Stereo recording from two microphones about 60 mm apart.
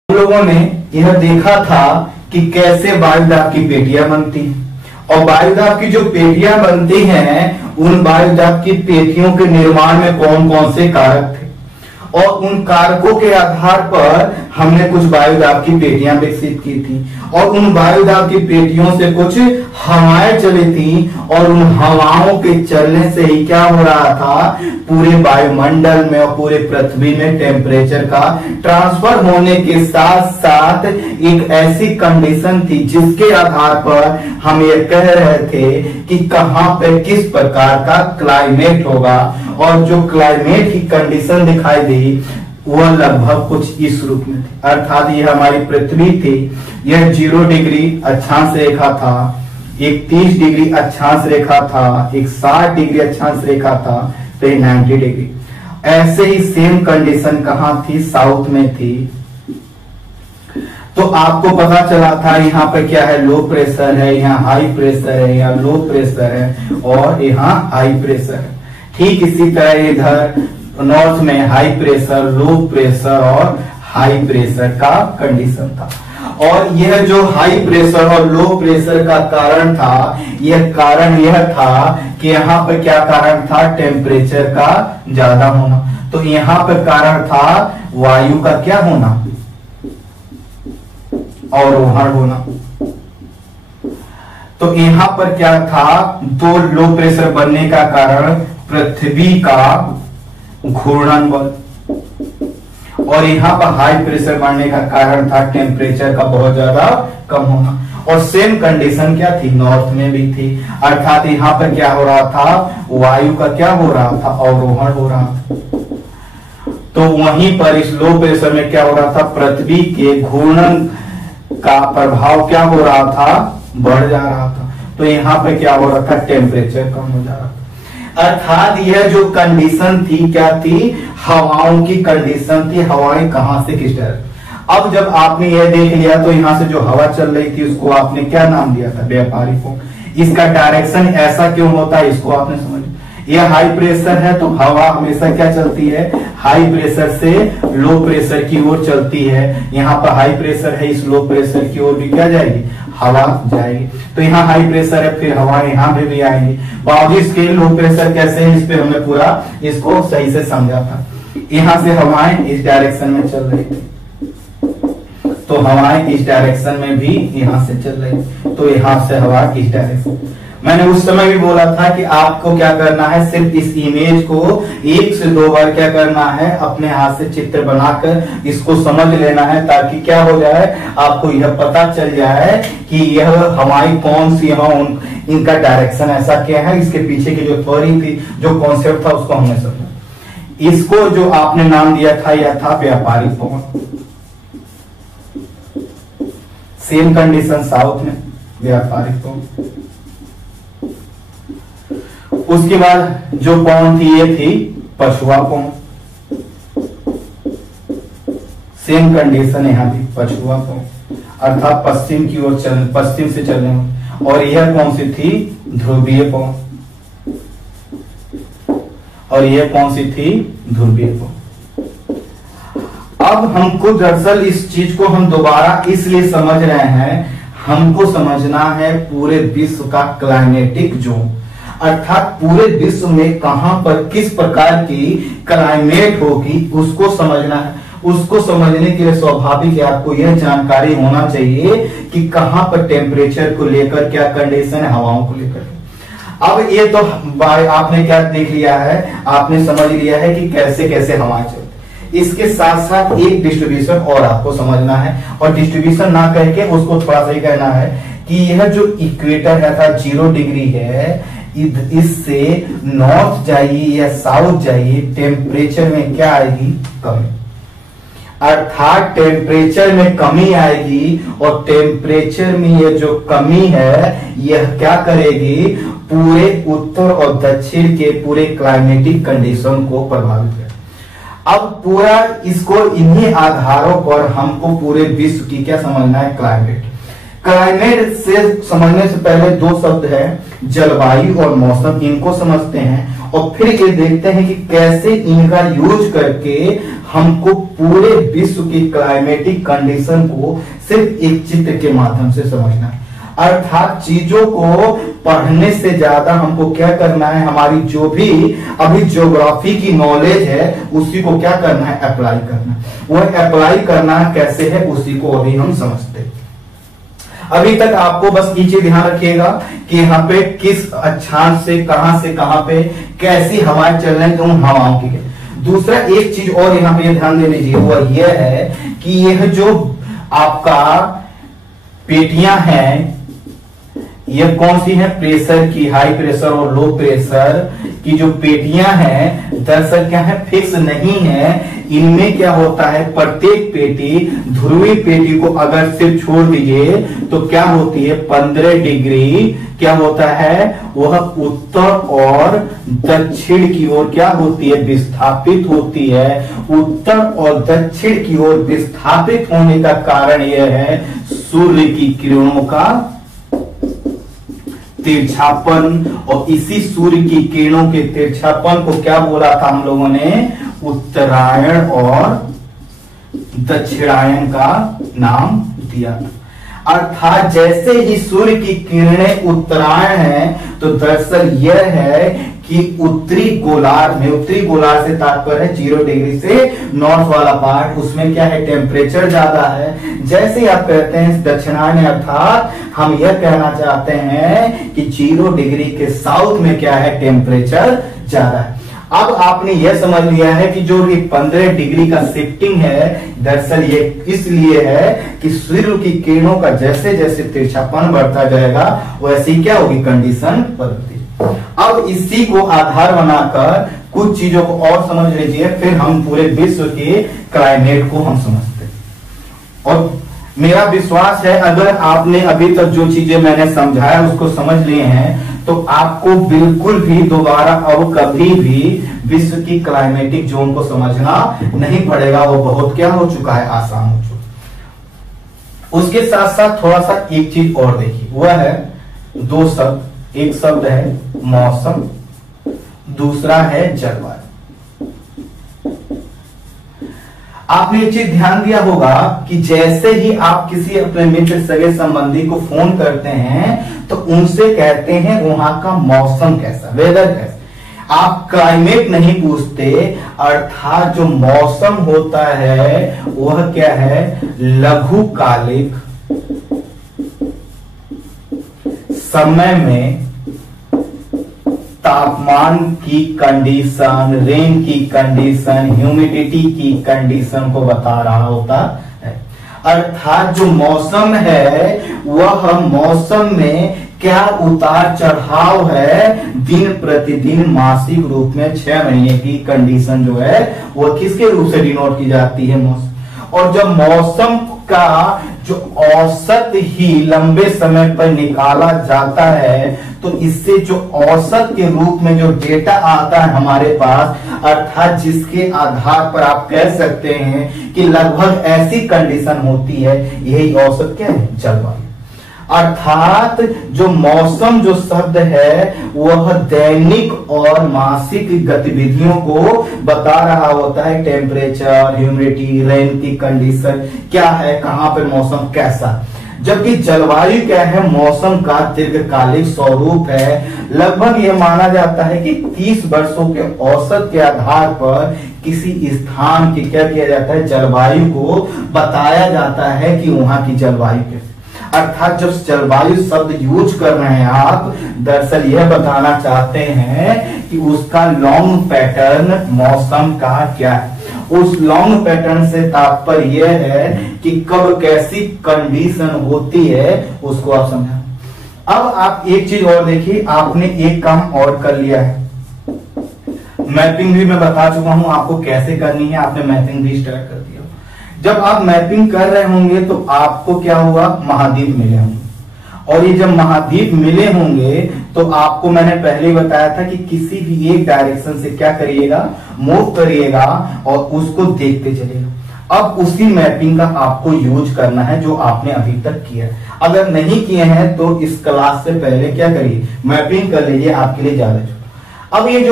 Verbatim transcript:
हम लोगों ने यह देखा था कि कैसे बाल दाब की पेटियां बनती हैं और बाल दाब की जो पेटियां बनती हैं उन बाल दाब की पेटियों के निर्माण में कौन कौन से कारक थे और उन कारकों के आधार पर हमने कुछ वायु दाब की पेटियां विकसित की थी और उन वायु दाब की पेटियों से कुछ हवाएं चली थी और उन हवाओं के चलने से ही क्या हो रहा था, पूरे वायुमंडल में और पूरे पृथ्वी में टेम्परेचर का ट्रांसफर होने के साथ साथ एक ऐसी कंडीशन थी जिसके आधार पर हम ये कह रहे थे कि कहां पे किस प्रकार का क्लाइमेट होगा और जो क्लाइमेट की कंडीशन दिखाई दी वह लगभग कुछ इस रूप में थी। अर्थात ये हमारी पृथ्वी थी, यह जीरो डिग्री अक्षांश रेखा था, एक तीस डिग्री अक्षांश रेखा था, एक साठ डिग्री अक्षांश रेखा था, तो ये नब्बे डिग्री। ऐसे ही सेम कंडीशन कहां थी, साउथ में थी। तो आपको पता चला था यहाँ पे क्या है, लो प्रेशर है, यहाँ हाई प्रेशर है, यहाँ लो प्रेशर है और यहाँ हाई प्रेशर है। ठीक इसी तरह इधर नॉर्थ में हाई प्रेशर, लो प्रेशर और हाई प्रेशर का कंडीशन था। और यह जो हाई प्रेशर और लो प्रेशर का कारण था, यह कारण यह था कि यहाँ पे क्या कारण था, टेम्परेचर का ज्यादा होना। तो यहाँ पे कारण था वायु का क्या होना, अवरोहण होना। तो यहाँ पर क्या था, दो लो प्रेशर बनने का कारण पृथ्वी का घूर्णन बल और यहाँ पर हाई प्रेशर बढ़ने का कारण था टेम्परेचर का बहुत ज्यादा कम होना। और सेम कंडीशन क्या थी, नॉर्थ में भी थी। अर्थात यहाँ पर क्या हो रहा था, वायु का क्या हो रहा था, अवरोहण हो रहा था। तो वहीं पर इस लो प्रेशर में क्या हो रहा था, पृथ्वी के घूर्णन का प्रभाव क्या हो रहा था, बढ़ जा रहा था। तो यहाँ पे क्या हो रहा था, टेम्परेचर कम हो जा रहा था। अर्थात यह जो कंडीशन थी क्या थी, हवाओं की कंडीशन थी। हवाएं कहां से किस तरह। अब जब आपने यह देख लिया तो यहां से जो हवा चल रही थी उसको आपने क्या नाम दिया था, व्यापारिकों। इसका डायरेक्शन ऐसा क्यों होता है, इसको आपने समझ। यह हाई प्रेशर है तो हवा हमेशा क्या चलती है, हाई प्रेशर से लो प्रेशर की ओर चलती है। यहाँ पर हाई प्रेशर है, इस लो प्रेशर की ओर भी क्या जाएगी, हवा जाएगी। तो यहाँ हाई प्रेशर है, फिर हवा यहाँ पे भी आएंगी। बावजूद इसके लो प्रेशर कैसे है, इस पे हमने पूरा इसको सही से समझा था। यहाँ से हवाएं इस डायरेक्शन में चल रही थी। तो हवाएं इस डायरेक्शन में भी यहां से चल रही, तो यहां से हवा इस डायरेक्शन। मैंने उस समय भी बोला था कि आपको क्या करना है, सिर्फ इस इमेज को एक से दो बार क्या करना है, अपने हाथ से चित्र बनाकर इसको समझ लेना है, ताकि क्या हो जाए, आपको यह पता चल जाए कि यह हवाएं कौन सी है, इनका डायरेक्शन ऐसा क्या है, इसके पीछे की जो थ्योरी थी, जो कॉन्सेप्ट था, उसको हमने समझा। इसको जो आपने नाम दिया था, यह था व्यापारिक पवन। सेम कंडीशन साउथ में, व्यापारिक पवन। उसके बाद जो पवन थी, ये थी पछुआ पवन। सेम कंडीशन यहां भी, पछुआ पवन, अर्थात पश्चिम की ओर चल पश्चिम से चलने। और यह कौन सी थी, ध्रुवीय पवन। और यह कौन सी थी, ध्रुवीय पवन। अब हमको दरअसल इस चीज को हम दोबारा इसलिए समझ रहे हैं, हमको समझना है पूरे विश्व का क्लाइमेटिक जोन, अर्थात पूरे विश्व में कहां पर किस प्रकार की क्लाइमेट होगी, उसको समझना है। उसको समझने के लिए स्वाभाविक है आपको यह जानकारी होना चाहिए कि कहां पर टेम्परेचर को लेकर क्या कंडीशन है, हवाओं को लेकर। अब ये तो आपने क्या देख लिया है, आपने समझ लिया है कि कैसे कैसे हवा चलती। इसके साथ साथ एक डिस्ट्रीब्यूशन और आपको समझना है, और डिस्ट्रीब्यूशन ना कह के उसको थोड़ा सा ही कहना है कि यह जो इक्वेटर है था जीरो डिग्री है, इससे नॉर्थ जाइए या साउथ जाइए, टेम्परेचर में क्या आएगी, कमी। अर्थात टेम्परेचर में कमी आएगी, और टेम्परेचर में यह जो कमी है, यह क्या करेगी, पूरे उत्तर और दक्षिण के पूरे क्लाइमेटिक कंडीशन को प्रभावित करेगी। अब पूरा इसको इन्हीं आधारों पर हमको पूरे विश्व की क्या समझना है, क्लाइमेट। क्लाइमेट से समझने से पहले दो शब्द है, जलवायु और मौसम, इनको समझते हैं और फिर ये देखते हैं कि कैसे इनका यूज करके हमको पूरे विश्व की क्लाइमेटिक कंडीशन को सिर्फ एक चित्र के माध्यम से समझना है। अर्थात चीजों को पढ़ने से ज्यादा हमको क्या करना है, हमारी जो भी अभी ज्योग्राफी की नॉलेज है उसी को क्या करना है, अप्लाई करना है। वह अप्लाई करना कैसे है, उसी को अभी हम समझते हैं। अभी तक आपको बस ये चीज ध्यान रखिएगा कि यहाँ पे किस अक्षांश से कहां से कहां पे कैसी हवाएं चल रही हैं, उन हवाओं की। दूसरा एक चीज और यहाँ पे ध्यान देने चाहिए, वो ये है कि यह जो आपका पेटियां हैं, यह कौन सी है, प्रेशर की, हाई प्रेशर और लो प्रेशर की जो पेटियां हैं, दरअसल क्या है, फिक्स नहीं है। इनमें क्या होता है, प्रत्येक पेटी, ध्रुवीय पेटी को अगर सिर्फ छोड़ दीजिए तो क्या होती है, पंद्रह डिग्री क्या होता है, वह उत्तर और दक्षिण की ओर क्या होती है, विस्थापित होती है। उत्तर और दक्षिण की ओर विस्थापित होने का कारण यह है सूर्य की किरणों का तिरछापन, और इसी सूर्य की किरणों के तिरछापन को क्या बोला था हम लोगों ने, उत्तरायण और दक्षिणायन का नाम दिया। अर्थात जैसे ही सूर्य की किरणें उत्तरायण है तो दरअसल यह है कि उत्तरी गोलार्ध में, उत्तरी गोलार्ध से तात्पर्य है जीरो डिग्री से नॉर्थ वाला पार्ट, उसमें क्या है, टेम्परेचर ज्यादा है। जैसे आप कहते हैं दक्षिणायन, अर्थात हम यह कहना चाहते हैं कि जीरो डिग्री के साउथ में क्या है, टेम्परेचर ज्यादा है। अब आपने यह समझ लिया है कि जो ये पंद्रह डिग्री का शिफ्टिंग है, दरअसल ये इसलिए है कि सूर्य की किरणों का जैसे जैसे तिरछापन बढ़ता जाएगा वैसे क्या होगी, कंडीशन बदलती। अब इसी को आधार बनाकर कुछ चीजों को और समझ लीजिए, फिर हम पूरे विश्व के क्लाइमेट को हम समझते हैं। और मेरा विश्वास है अगर आपने अभी तक जो चीजें मैंने समझाया उसको समझ लिए हैं तो आपको बिल्कुल भी दोबारा अब कभी भी विश्व की क्लाइमेटिक जोन को समझना नहीं पड़ेगा, वो बहुत क्या हो चुका है, आसान हो चुका। उसके साथ साथ थोड़ा सा एक चीज और देखिए, वह है दो शब्द, एक शब्द है मौसम, दूसरा है जलवायु। आपने एक चीज ध्यान दिया होगा कि जैसे ही आप किसी अपने मित्र सगे संबंधी को फोन करते हैं तो उनसे कहते हैं वहां का मौसम कैसा, वेदर कैसा। आप क्लाइमेट नहीं पूछते, अर्थात जो मौसम होता है वह क्या है, लघुकालिक समय में तापमान की कंडीशन, रेन की कंडीशन, ह्यूमिडिटी की कंडीशन को बता रहा होता है। अर्थात जो मौसम है वह मौसम में क्या उतार चढ़ाव है, दिन प्रतिदिन मासिक रूप में छह महीने की कंडीशन जो है वह किसके रूप से डिनोट की जाती है, मौसम। और जब मौसम का जो औसत ही लंबे समय पर निकाला जाता है तो इससे जो औसत के रूप में जो डेटा आता है हमारे पास, अर्थात जिसके आधार पर आप कह सकते हैं कि लगभग ऐसी कंडीशन होती है, यही औसत क्या है, जलवायु। अर्थात जो मौसम जो शब्द है वह दैनिक और मासिक गतिविधियों को बता रहा होता है, टेम्परेचर, ह्यूमिडिटी, रेन की कंडीशन क्या है, कहां पे मौसम कैसा। जबकि जलवायु क्या है, मौसम का दीर्घकालिक स्वरूप है। लगभग यह माना जाता है कि तीस वर्षों के औसत के आधार पर किसी स्थान की क्या किया जाता है, जलवायु को बताया जाता है कि वहां की जलवायु कैसी। अर्थात जब जलवायु शब्द यूज कर रहे हैं आप, दरअसल यह बताना चाहते हैं कि उसका लॉन्ग पैटर्न मौसम का क्या है। उस लॉन्ग पैटर्न से तात्पर्य यह है कि कब कैसी कंडीशन होती है उसको आप समझा। अब आप एक चीज और देखिए, आपने एक काम और कर लिया है, मैपिंग भी मैं बता चुका हूं आपको कैसे करनी है, आपने मैपिंग भी स्टार्ट कर दिया। जब आप मैपिंग कर रहे होंगे तो आपको क्या हुआ, महाद्वीप मिले होंगे, और ये जब महाद्वीप मिले होंगे तो आपको मैंने पहले ही बताया था कि किसी भी एक डायरेक्शन से क्या करिएगा, मूव करिएगा और उसको देखते चलिएगा। अब उसी मैपिंग का आपको यूज करना है जो आपने अभी तक किया है। अगर नहीं किए हैं तो इस क्लास से पहले क्या करिए, मैपिंग कर लीजिए, आपके लिए ज्यादा। अब ये जो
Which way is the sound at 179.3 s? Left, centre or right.
Centre.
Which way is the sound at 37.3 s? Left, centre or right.
Centre.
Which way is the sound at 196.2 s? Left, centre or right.
Centre.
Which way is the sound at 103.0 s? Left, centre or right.
Centre.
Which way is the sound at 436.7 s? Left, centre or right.
Centre.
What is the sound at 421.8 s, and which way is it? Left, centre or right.
Speech, centre.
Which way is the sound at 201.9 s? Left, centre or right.
Centre.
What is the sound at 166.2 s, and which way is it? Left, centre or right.
Music, centre.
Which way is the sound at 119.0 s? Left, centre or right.
Centre.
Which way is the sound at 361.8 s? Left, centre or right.
Centre.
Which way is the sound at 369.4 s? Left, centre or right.
Centre.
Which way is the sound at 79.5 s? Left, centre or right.
Centre.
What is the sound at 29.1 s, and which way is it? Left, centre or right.
Mantra, centre.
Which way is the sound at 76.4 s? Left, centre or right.
Centre.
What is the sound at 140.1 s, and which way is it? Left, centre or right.
Speech, centre.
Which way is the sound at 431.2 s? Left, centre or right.
Centre.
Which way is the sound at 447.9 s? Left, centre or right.
Right.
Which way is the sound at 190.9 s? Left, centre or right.
Centre.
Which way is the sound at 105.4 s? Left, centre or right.
Centre.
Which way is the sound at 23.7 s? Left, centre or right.
Centre.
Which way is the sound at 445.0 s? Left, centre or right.
Centre.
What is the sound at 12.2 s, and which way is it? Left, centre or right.
A man's voice, centre.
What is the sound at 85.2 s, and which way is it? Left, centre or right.
Mantra, centre.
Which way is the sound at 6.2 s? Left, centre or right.
Centre.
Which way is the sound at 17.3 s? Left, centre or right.
Centre.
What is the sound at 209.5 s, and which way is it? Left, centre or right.
A man's voice, centre.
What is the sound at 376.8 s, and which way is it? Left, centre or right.
Speech, centre.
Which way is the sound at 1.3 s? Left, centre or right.
Centre.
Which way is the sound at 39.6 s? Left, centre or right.
Centre.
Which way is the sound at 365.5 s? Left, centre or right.
Centre.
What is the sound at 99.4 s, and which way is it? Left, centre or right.
A man's voice, centre.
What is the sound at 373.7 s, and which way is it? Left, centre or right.
Speech, centre.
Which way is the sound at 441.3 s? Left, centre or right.
Centre.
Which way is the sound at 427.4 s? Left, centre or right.
Centre.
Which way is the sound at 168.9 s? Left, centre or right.
Centre.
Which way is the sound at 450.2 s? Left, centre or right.
Centre.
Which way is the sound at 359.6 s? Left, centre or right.
Centre.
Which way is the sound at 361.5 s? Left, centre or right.
Centre.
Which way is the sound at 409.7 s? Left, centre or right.
Centre.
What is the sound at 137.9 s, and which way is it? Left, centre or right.
Speech, centre.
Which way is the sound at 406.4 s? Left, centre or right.
Centre.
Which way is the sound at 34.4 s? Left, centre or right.
Centre.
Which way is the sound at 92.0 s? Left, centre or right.
Centre.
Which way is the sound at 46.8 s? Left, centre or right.
Centre.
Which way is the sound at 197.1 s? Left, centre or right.
Centre.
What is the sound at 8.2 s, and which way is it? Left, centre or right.
A man's voice, centre.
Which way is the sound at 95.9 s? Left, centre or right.
Centre.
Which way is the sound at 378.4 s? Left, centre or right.
Centre.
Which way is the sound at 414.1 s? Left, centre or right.
Centre.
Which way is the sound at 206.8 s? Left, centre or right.
Centre.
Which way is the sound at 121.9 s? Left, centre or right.
Centre.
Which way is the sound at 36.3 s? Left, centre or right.
Centre.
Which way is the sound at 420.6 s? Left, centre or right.
Centre.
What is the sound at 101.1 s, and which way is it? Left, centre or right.
A man's voice, centre.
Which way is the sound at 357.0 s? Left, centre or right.
Centre.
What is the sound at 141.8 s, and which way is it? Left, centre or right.
A man's voice, centre.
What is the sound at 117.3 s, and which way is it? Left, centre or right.
A man's voice, centre.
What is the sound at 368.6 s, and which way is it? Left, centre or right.
Speech, centre.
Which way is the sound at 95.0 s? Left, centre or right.
Centre.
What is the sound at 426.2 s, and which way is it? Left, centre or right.
Speech, centre.